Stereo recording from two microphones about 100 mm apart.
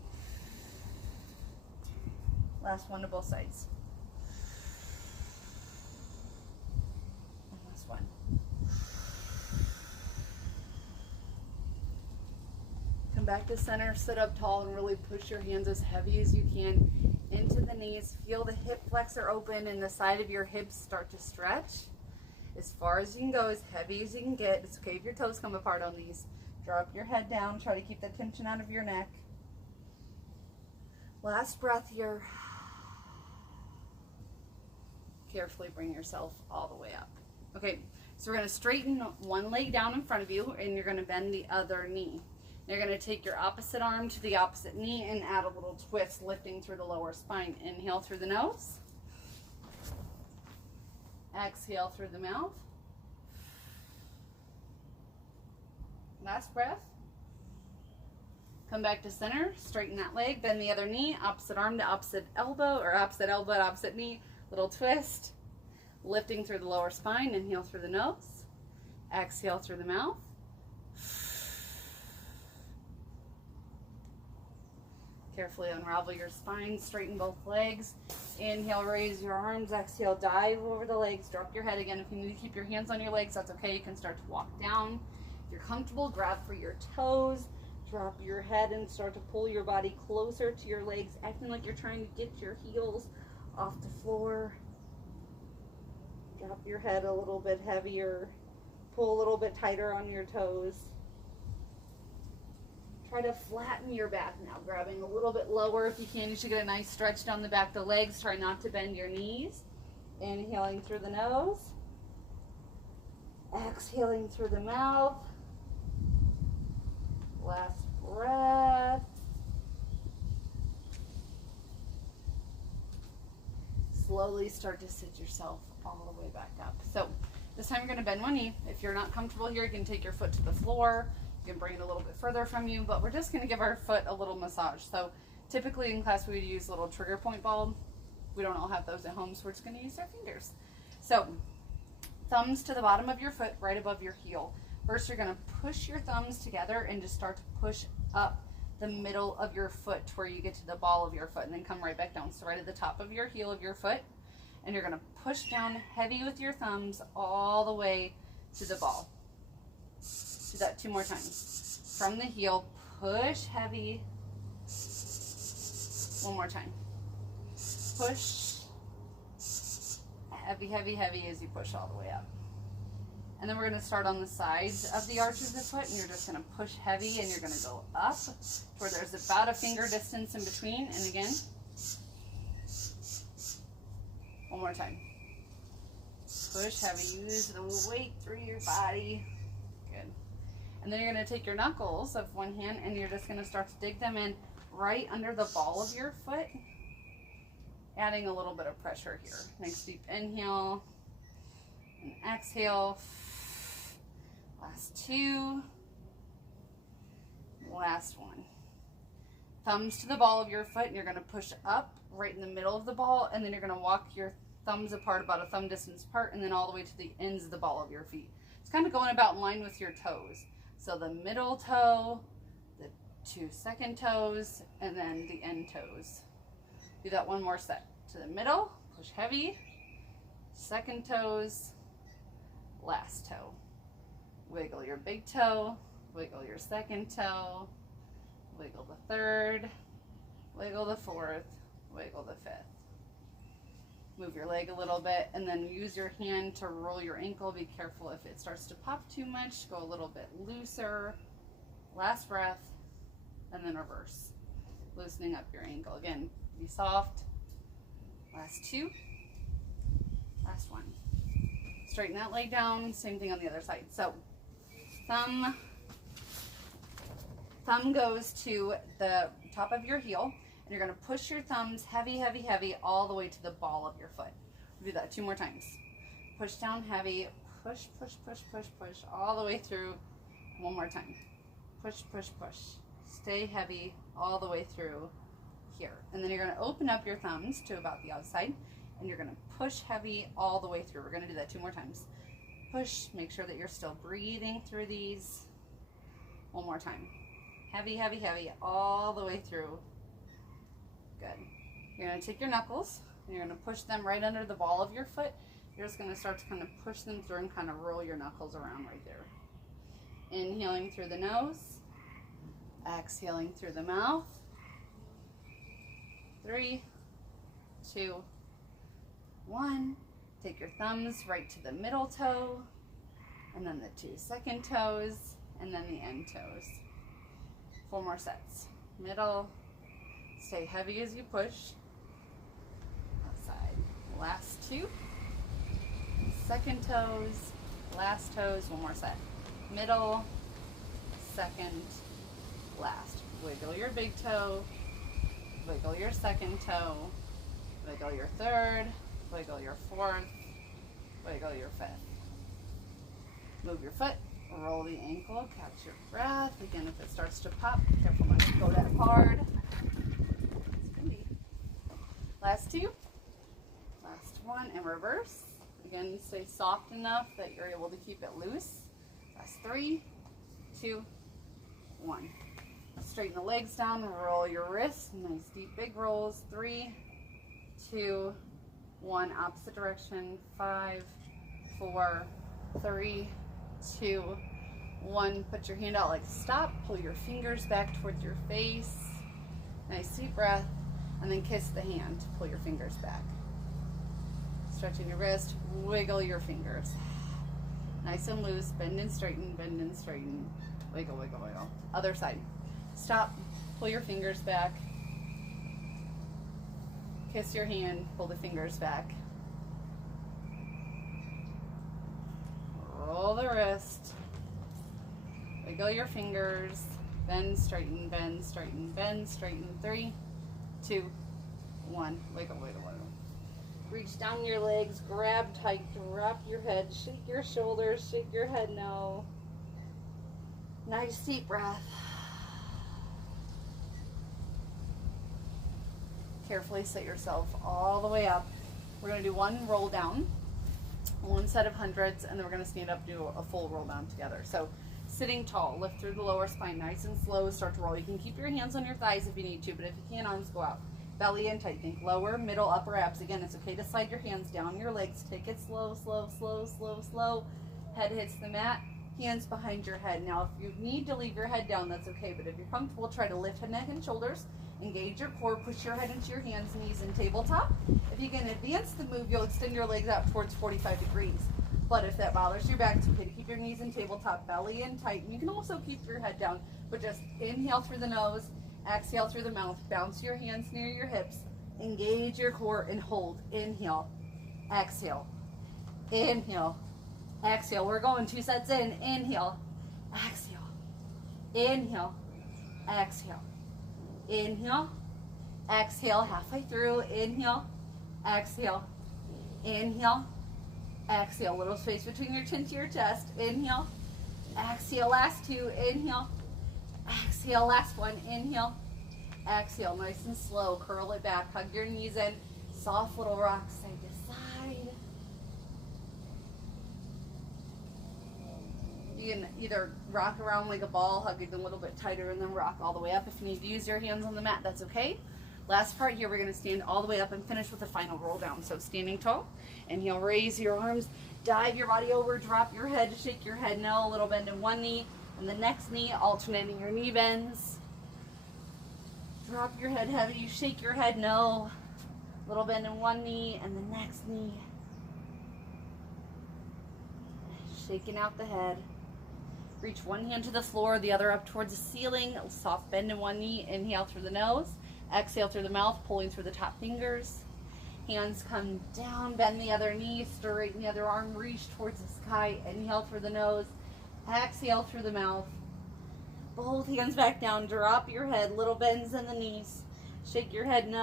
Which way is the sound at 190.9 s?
30° right (ahead or behind).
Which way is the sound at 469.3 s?
35° right (ahead or behind).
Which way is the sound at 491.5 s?
40° right (ahead or behind).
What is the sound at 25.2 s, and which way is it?
A woman's voice, 25° right (ahead or behind).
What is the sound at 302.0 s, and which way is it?
A woman's voice, 25° right (ahead or behind).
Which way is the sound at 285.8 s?
30° right (ahead or behind).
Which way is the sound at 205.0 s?
25° right (ahead or behind).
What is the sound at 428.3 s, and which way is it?
Speech, 45° right (ahead or behind).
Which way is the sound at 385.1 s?
20° right (ahead or behind).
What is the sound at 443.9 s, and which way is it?
A woman's voice, 30° right (ahead or behind).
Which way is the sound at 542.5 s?
35° right (ahead or behind).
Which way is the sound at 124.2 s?
40° right (ahead or behind).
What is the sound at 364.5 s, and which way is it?
A woman's voice, 30° right (ahead or behind).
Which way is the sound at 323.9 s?
25° right (ahead or behind).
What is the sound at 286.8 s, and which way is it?
A woman's voice, 35° right (ahead or behind).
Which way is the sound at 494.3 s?
40° right (ahead or behind).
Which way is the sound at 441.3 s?
25° right (ahead or behind).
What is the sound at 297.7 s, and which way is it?
A woman's voice, 40° right (ahead or behind).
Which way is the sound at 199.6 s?
40° right (ahead or behind).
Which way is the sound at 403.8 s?
20° right (ahead or behind).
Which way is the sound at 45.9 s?
30° right (ahead or behind).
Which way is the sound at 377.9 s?
25° right (ahead or behind).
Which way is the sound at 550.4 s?
20° right (ahead or behind).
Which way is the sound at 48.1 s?
25° right (ahead or behind).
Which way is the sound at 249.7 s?
25° right (ahead or behind).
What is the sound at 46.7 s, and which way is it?
A woman's voice, 20° right (ahead or behind).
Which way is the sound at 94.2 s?
35° right (ahead or behind).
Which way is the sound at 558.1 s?
20° right (ahead or behind).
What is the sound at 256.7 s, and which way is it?
Speech, 20° right (ahead or behind).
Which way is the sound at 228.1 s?
35° right (ahead or behind).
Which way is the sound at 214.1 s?
30° right (ahead or behind).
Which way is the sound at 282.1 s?
45° right (ahead or behind).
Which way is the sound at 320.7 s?
25° right (ahead or behind).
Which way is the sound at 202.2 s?
35° right (ahead or behind).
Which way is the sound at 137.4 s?
15° right (ahead or behind).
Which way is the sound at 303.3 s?
40° right (ahead or behind).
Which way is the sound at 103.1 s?
40° right (ahead or behind).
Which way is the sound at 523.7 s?
25° right (ahead or behind).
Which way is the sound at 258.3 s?
25° right (ahead or behind).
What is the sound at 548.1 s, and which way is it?
A woman's voice, 35° right (ahead or behind).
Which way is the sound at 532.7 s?
40° right (ahead or behind).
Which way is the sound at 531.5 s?
25° right (ahead or behind).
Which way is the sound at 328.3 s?
40° right (ahead or behind).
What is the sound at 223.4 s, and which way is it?
A woman's voice, 30° right (ahead or behind).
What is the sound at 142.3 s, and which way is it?
Speech, 30° right (ahead or behind).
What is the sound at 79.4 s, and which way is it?
A woman's voice, 40° right (ahead or behind).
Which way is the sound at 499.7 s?
40° right (ahead or behind).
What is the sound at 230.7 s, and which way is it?
A woman's voice, 30° right (ahead or behind).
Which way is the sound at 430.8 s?
45° right (ahead or behind).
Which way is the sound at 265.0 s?
30° right (ahead or behind).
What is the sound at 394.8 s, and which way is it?
A woman's voice, 20° right (ahead or behind).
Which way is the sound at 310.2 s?
40° right (ahead or behind).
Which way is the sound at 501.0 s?
40° right (ahead or behind).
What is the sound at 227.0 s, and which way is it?
A woman's voice, 25° right (ahead or behind).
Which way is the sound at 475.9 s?
40° right (ahead or behind).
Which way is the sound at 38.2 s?
20° right (ahead or behind).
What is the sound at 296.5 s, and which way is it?
A woman's voice, 25° right (ahead or behind).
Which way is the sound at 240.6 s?
30° right (ahead or behind).